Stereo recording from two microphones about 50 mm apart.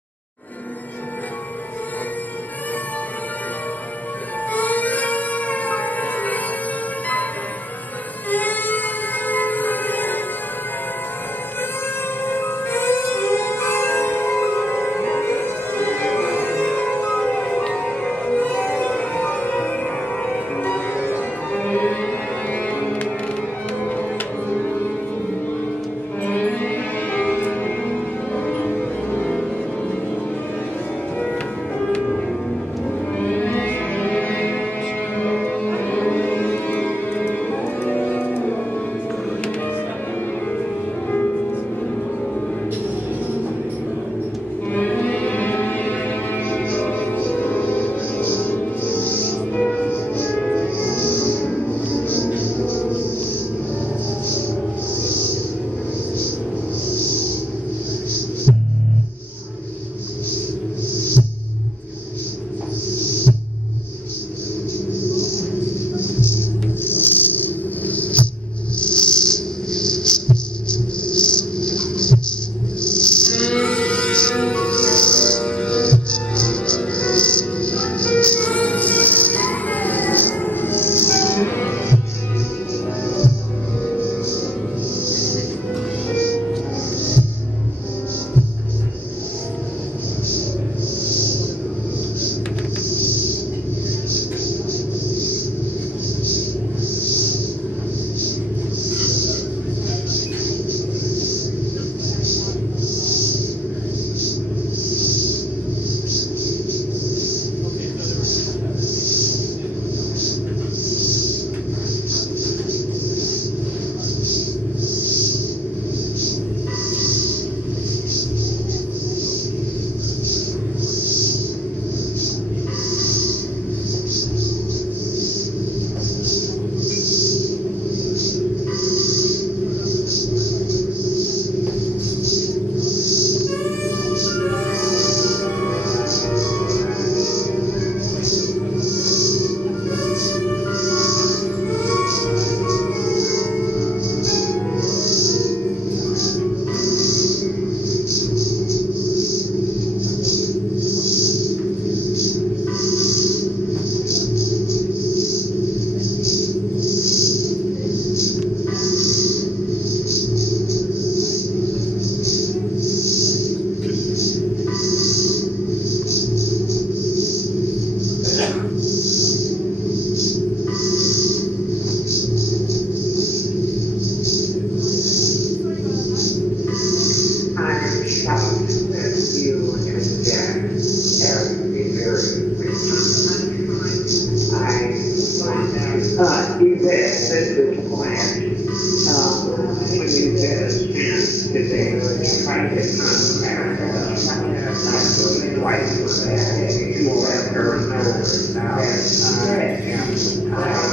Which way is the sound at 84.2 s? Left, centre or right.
Left.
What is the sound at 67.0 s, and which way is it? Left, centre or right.
Music, left.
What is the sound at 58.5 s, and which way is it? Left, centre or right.
Music, centre.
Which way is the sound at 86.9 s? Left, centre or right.
Left.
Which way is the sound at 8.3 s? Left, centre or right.
Left.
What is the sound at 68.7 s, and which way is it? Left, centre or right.
Cricket, left.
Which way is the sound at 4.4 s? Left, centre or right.
Left.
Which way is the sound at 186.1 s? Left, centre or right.
Left.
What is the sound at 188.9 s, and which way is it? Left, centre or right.
Music, left.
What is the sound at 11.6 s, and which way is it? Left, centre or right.
Music, left.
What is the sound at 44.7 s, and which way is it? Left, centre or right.
Music, left.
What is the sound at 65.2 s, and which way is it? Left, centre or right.
Music, left.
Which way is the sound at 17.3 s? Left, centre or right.
Left.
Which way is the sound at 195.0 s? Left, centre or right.
Left.